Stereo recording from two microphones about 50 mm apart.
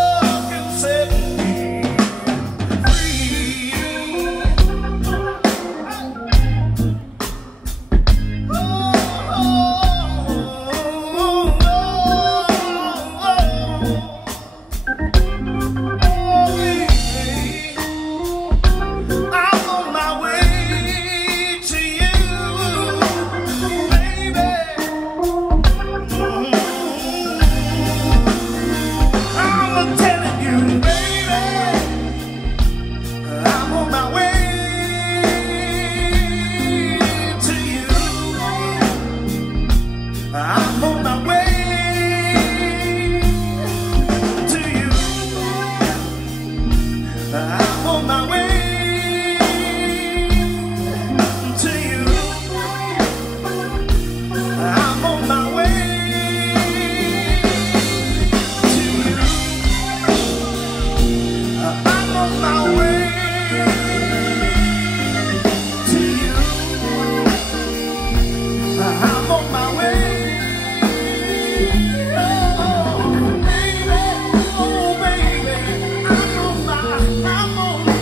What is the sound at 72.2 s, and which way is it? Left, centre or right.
Music, left.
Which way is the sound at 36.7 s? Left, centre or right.
Centre.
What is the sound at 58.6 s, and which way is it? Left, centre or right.
Music, centre.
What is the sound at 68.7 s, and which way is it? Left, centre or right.
Music, left.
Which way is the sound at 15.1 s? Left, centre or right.
Centre.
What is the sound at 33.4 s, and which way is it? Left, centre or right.
Music, centre.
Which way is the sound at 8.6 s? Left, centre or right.
Centre.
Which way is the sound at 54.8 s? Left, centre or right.
Centre.